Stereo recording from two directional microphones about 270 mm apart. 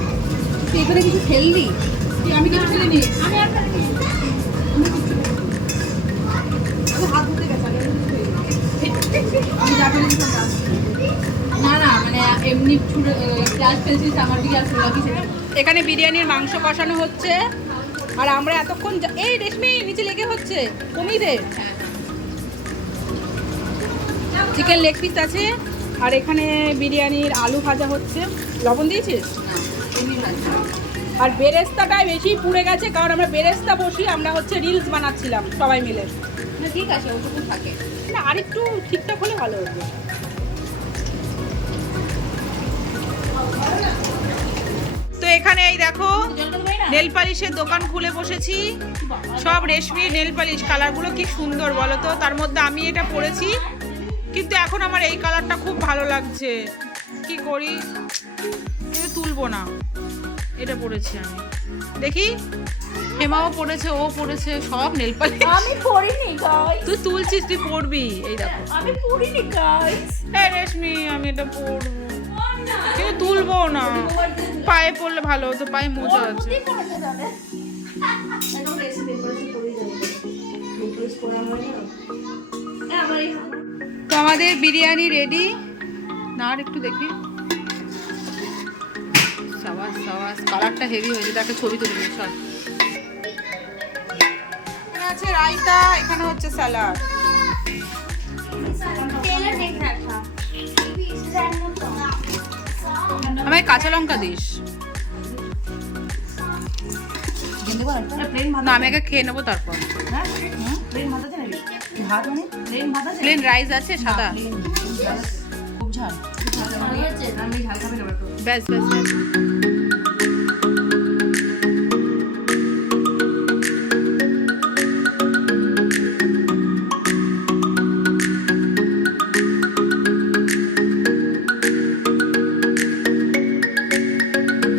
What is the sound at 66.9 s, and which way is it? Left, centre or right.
Speech, centre.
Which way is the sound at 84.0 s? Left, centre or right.
Centre.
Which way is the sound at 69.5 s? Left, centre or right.
Left.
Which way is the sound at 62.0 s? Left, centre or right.
Centre.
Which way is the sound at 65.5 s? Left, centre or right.
Centre.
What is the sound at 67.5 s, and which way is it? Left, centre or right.
Music, centre.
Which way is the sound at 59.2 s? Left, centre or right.
Centre.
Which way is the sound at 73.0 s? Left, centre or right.
Centre.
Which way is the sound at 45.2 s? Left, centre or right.
Centre.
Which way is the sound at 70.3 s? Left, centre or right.
Centre.